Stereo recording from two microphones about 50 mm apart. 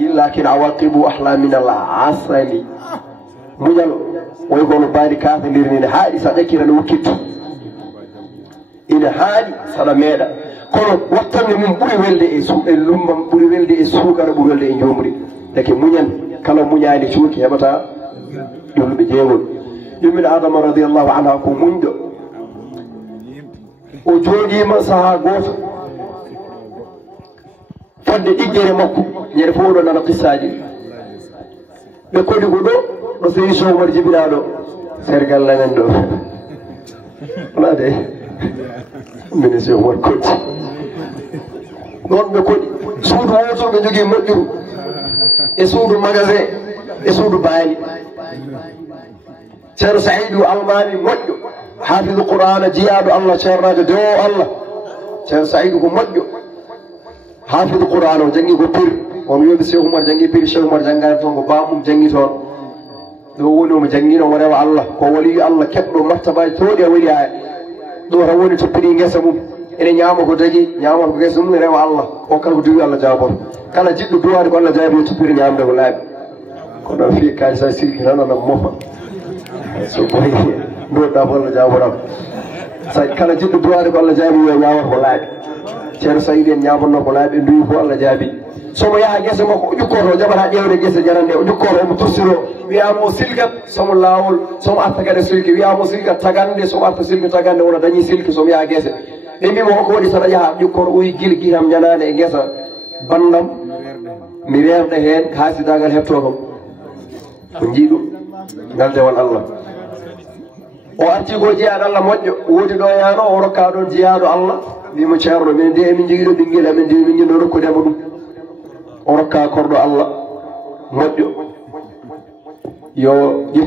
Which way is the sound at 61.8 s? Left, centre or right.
Left.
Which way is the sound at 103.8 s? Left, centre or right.
Left.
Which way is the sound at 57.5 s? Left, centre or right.
Left.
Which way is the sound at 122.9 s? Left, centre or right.
Left.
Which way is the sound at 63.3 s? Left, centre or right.
Left.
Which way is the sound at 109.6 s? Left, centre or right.
Left.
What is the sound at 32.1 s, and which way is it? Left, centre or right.
A man's voice, left.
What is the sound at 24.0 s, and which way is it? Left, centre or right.
A man's voice, left.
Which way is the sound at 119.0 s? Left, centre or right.
Left.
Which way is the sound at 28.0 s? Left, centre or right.
Left.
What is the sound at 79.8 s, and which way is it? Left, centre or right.
A man's voice, left.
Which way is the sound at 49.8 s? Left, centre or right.
Left.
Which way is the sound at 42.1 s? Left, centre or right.
Left.